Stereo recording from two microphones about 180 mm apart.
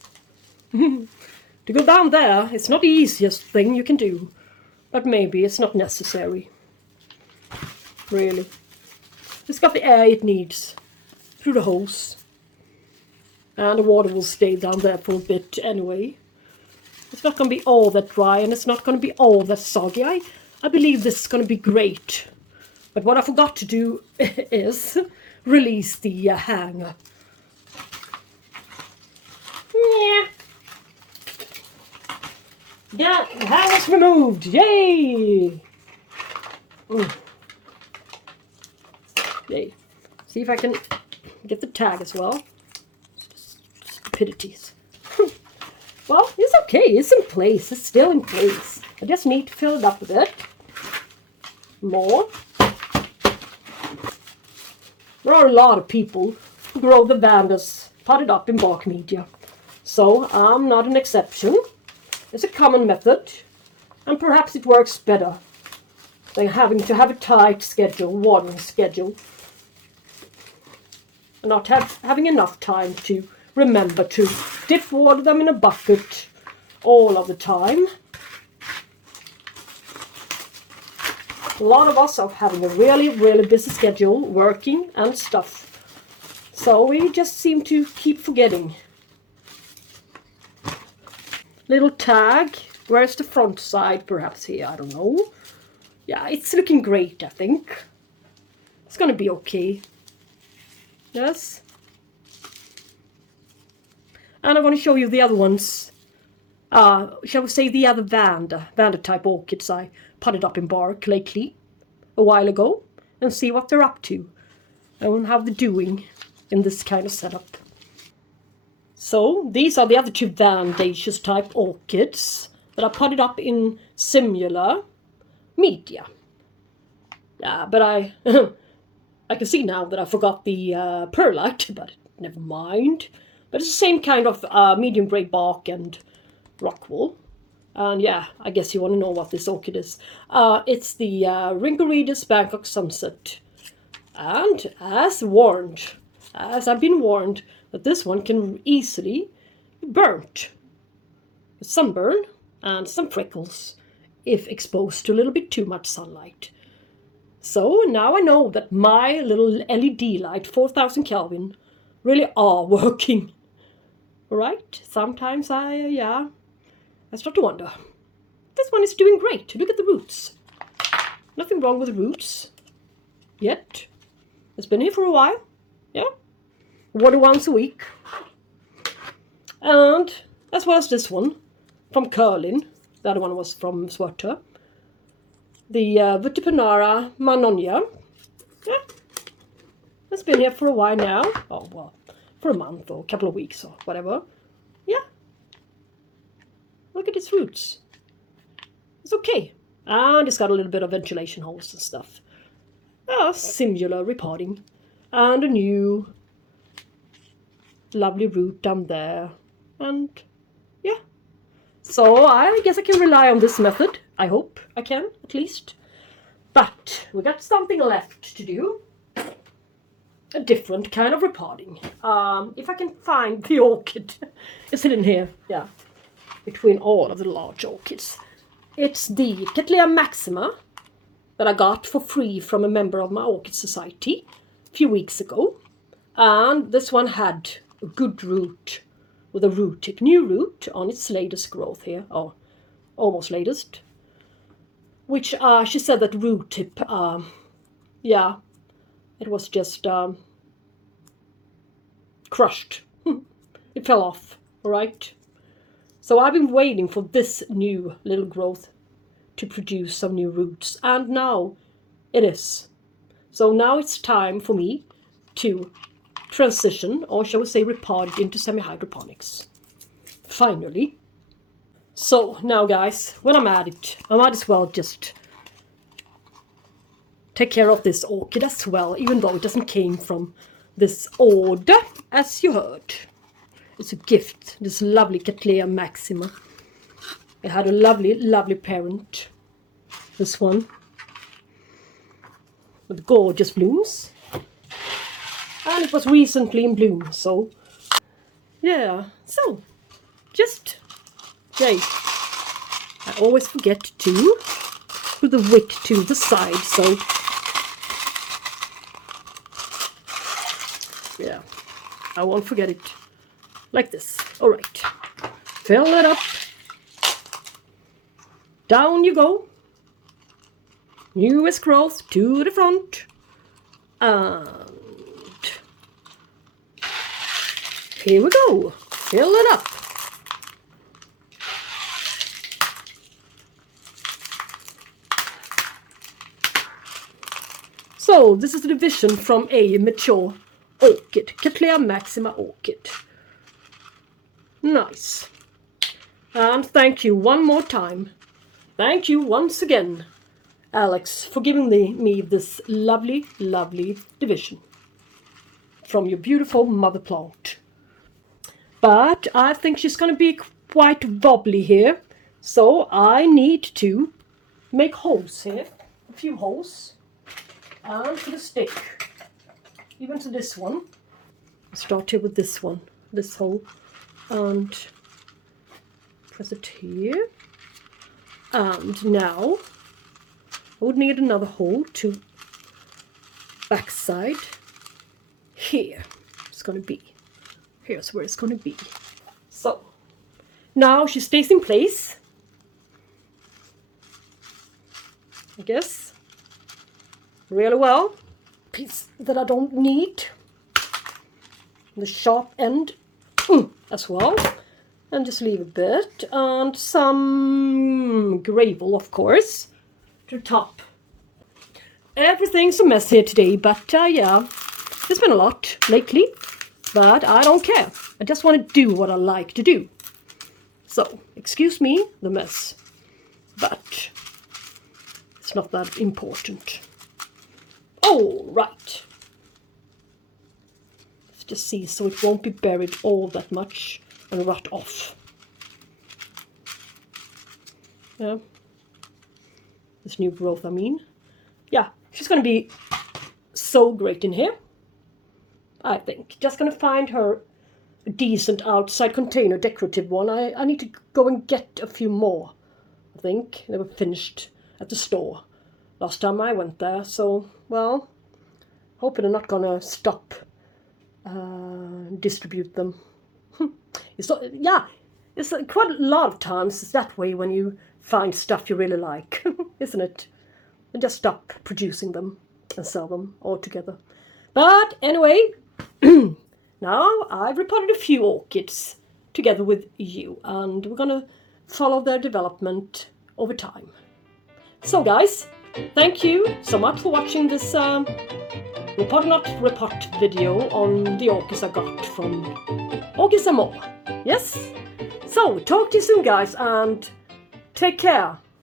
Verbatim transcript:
To go down there, it's not the easiest thing you can do. But maybe it's not necessary. Really. It's got the air it needs through the hose. And the water will stay down there for a bit anyway. It's not going to be all that dry, and it's not going to be all that soggy. I, I believe this is going to be great. But what I forgot to do is release the uh, hanger. Yeah. Yeah, the hanger's removed. Yay! Mm. Yay. See if I can get the tag as well. Stupidities. Well, it's okay. It's in place. It's still in place. I just need to fill it up a bit more. There are a lot of people who grow the Vandas potted up in bark media. So I'm not an exception. It's a common method, and perhaps it works better than having to have a tight schedule, watering schedule, and not have, having enough time to remember to dip water them in a bucket all of the time. A lot of us are having a really, really busy schedule, working and stuff. So we just seem to keep forgetting. Little tag. Where's the front side? Perhaps here, I don't know. Yeah, it's looking great, I think. It's gonna be okay. Yes. And I'm going to show you the other ones. Uh, shall we say the other Vanda, Vanda type orchids I potted up in bark lately, a while ago, and see what they're up to and how they're doing in this kind of setup. So these are the other two Vandaceous type orchids that I potted up in similar media. Yeah, but I I can see now that I forgot the uh, perlite, but never mind. But it's the same kind of uh, medium grey bark and rock wool. And yeah, I guess you want to know what this orchid is. Uh, it's the uh, Ringoredis Bangkok Sunset. And as warned, as I've been warned, that this one can easily be burnt with sunburn and some freckles if exposed to a little bit too much sunlight. So now I know that my little L E D light, four thousand Kelvin, really are working. Right? Sometimes I, yeah, I start to wonder. This one is doing great. Look at the roots. Nothing wrong with the roots yet. It's been here for a while. Yeah. Water once a week. And as well as this one from Curlin. The other one was from Svartö. The uh, Vutipanara Manonia. Yeah. It's been here for a while now. Oh, well, for a month or a couple of weeks or whatever. Yeah. Look at its roots. It's okay. And it's got a little bit of ventilation holes and stuff. Ah, similar repotting. And a new lovely root down there. And yeah. So I guess I can rely on this method. I hope I can, at least. But we got something left to do. A different kind of repotting. Um, if I can find the orchid. Is it in here? Yeah. Between all of the large orchids. It's the Cattleya maxima that I got for free from a member of my Orchid Society a few weeks ago. And this one had a good root with a root tip, new root on its latest growth here. Oh, almost latest. Which uh, she said that root tip, um, yeah, it was just um, crushed. It fell off, all right? So I've been waiting for this new little growth to produce some new roots, and now it is. So now it's time for me to transition, or shall we say repot it into semi-hydroponics. Finally. So now guys, when I'm at it, I might as well just take care of this orchid as well, even though it doesn't came from this order, as you heard. It's a gift, this lovely Cattleya maxima. It had a lovely, lovely parent, this one, with gorgeous blooms. And it was recently in bloom, so, yeah, so, just, yay. I always forget to put the wick to the side, so, yeah, I won't forget it. Like this. All right. Fill it up. Down you go. Newest growth to the front. And here we go. Fill it up. So this is the division from a mature orchid. Cattleya maxima orchid. Nice. And thank you one more time. Thank you once again, Alex, for giving the, me this lovely, lovely division from your beautiful mother plant. But I think she's going to be quite wobbly here. So I need to make holes here. A few holes. And for the stick. Even to this one. I'll start here with this one. This hole. And press it here. And now I would need another hole to backside here. It's going to be. Here's where it's going to be. So now she stays in place, I guess, really well. Piece that I don't need. The sharp end. Mm, as well, and just leave a bit, and some gravel, of course, to top. Everything's a mess here today, but uh, yeah, there's been a lot lately, but I don't care. I just want to do what I like to do. So, excuse me, the mess, but it's not that important. All right. Just see so it won't be buried all that much and rot off. Yeah, this new growth, I mean. Yeah, she's going to be so great in here, I think. Just going to find her a decent outside container, decorative one. I, I need to go and get a few more, I think. They were finished at the store last time I went there. So, well, hoping they're not going to stop Uh, distribute them. It's not, yeah, it's quite a lot of times it's that way when you find stuff you really like, isn't it? And just stop producing them and sell them altogether. But anyway, now I've repotted a few orchids together with you, and we're gonna follow their development over time. So guys, thank you so much for watching this um, repot not repot video on the orchids I got from Orchids and More. Yes? So, talk to you soon guys, and take care.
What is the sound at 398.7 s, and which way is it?
A woman's voice, 20° left (ahead or behind).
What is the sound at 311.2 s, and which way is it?
A woman's voice, 65° right (ahead or behind).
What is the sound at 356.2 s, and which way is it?
Speech, 50° left (ahead or behind).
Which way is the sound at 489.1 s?
35° left (ahead or behind).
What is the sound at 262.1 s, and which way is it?
Speech, 35° left (ahead or behind).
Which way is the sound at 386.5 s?
50° right (ahead or behind).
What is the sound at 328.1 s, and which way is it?
Speech, 55° right (ahead or behind).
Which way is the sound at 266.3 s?
30° left (ahead or behind).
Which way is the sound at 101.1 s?
55° left (ahead or behind).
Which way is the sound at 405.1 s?
20° left (ahead or behind).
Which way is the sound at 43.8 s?
15° left (ahead or behind).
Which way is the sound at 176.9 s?
55° left (ahead or behind).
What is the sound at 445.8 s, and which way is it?
Speech, 30° left (ahead or behind).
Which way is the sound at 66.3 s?
55° left (ahead or behind).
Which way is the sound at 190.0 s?
40° left (ahead or behind).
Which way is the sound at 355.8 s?
40° left (ahead or behind).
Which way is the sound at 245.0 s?
40° left (ahead or behind).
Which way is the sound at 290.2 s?
75° left (ahead or behind).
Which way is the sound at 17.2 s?
40° left (ahead or behind).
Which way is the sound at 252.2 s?
35° left (ahead or behind).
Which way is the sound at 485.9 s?
30° left (ahead or behind).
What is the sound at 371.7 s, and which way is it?
Speech, 55° right (ahead or behind).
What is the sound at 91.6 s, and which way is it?
Speech, 75° left (ahead or behind).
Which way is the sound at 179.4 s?
30° left (ahead or behind).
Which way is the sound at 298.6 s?
45° right (ahead or behind).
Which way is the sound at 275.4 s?
40° left (ahead or behind).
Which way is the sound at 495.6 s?
15° left (ahead or behind).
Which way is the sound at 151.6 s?
35° left (ahead or behind).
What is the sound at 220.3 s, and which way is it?
Speech, 55° left (ahead or behind).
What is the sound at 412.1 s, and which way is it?
Speech, 50° left (ahead or behind).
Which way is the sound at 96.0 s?
60° left (ahead or behind).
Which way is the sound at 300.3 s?
50° right (ahead or behind).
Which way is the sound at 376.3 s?
55° right (ahead or behind).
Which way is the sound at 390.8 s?
45° right (ahead or behind).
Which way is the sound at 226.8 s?
50° right (ahead or behind).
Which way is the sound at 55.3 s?
65° left (ahead or behind).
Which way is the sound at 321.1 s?
60° right (ahead or behind).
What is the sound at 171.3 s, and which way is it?
Speech, 40° left (ahead or behind).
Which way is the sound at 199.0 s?
40° left (ahead or behind).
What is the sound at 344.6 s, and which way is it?
Speech, 55° right (ahead or behind).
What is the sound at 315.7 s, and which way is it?
Speech, 50° right (ahead or behind).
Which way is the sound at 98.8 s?
45° left (ahead or behind).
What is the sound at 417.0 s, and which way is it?
Speech, 65° left (ahead or behind).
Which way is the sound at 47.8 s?
55° left (ahead or behind).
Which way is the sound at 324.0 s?
55° right (ahead or behind).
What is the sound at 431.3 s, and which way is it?
Speech, 35° left (ahead or behind).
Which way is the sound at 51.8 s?
45° left (ahead or behind).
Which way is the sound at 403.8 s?
30° left (ahead or behind).